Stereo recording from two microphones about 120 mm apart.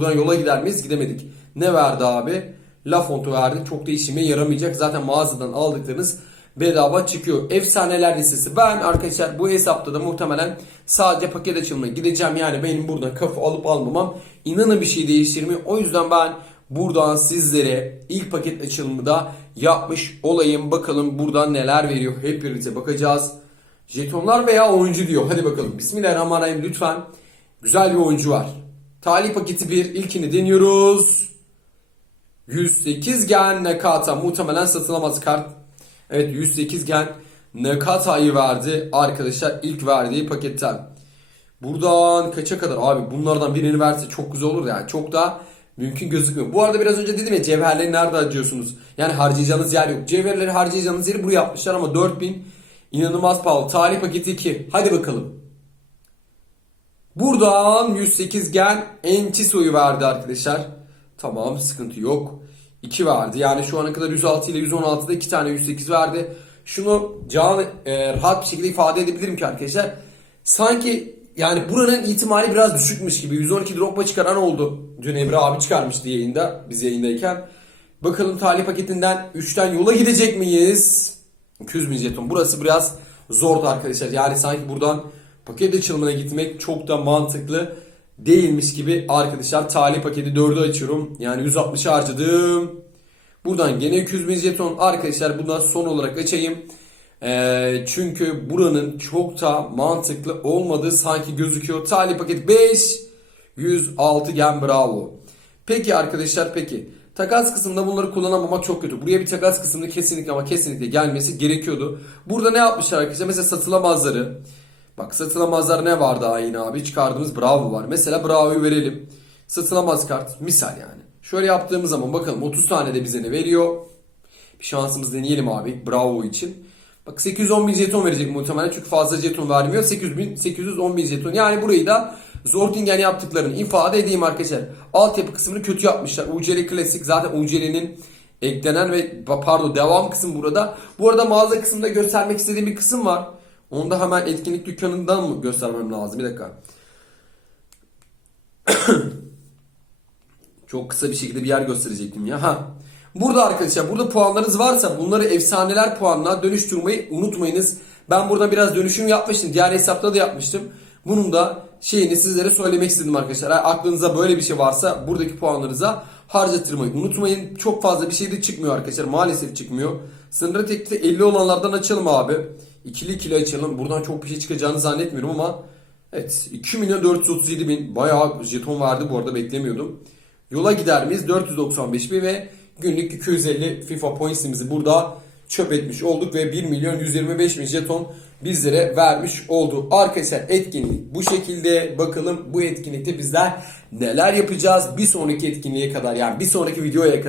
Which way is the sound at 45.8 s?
15° right (ahead or behind).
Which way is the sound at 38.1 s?
50° left (ahead or behind).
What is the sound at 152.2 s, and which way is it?
Speech, 5° right (ahead or behind).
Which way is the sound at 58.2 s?
15° right (ahead or behind).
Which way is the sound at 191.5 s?
65° left (ahead or behind).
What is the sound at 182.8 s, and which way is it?
Speech, 15° right (ahead or behind).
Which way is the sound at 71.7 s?
15° right (ahead or behind).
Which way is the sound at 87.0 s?
55° left (ahead or behind).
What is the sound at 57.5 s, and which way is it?
A man's voice, 50° left (ahead or behind).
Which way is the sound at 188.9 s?
15° right (ahead or behind).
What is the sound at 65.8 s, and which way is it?
A man's voice, 50° left (ahead or behind).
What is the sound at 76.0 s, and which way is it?
Speech, 50° left (ahead or behind).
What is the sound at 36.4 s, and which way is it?
Speech, 15° right (ahead or behind).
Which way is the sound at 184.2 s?
15° right (ahead or behind).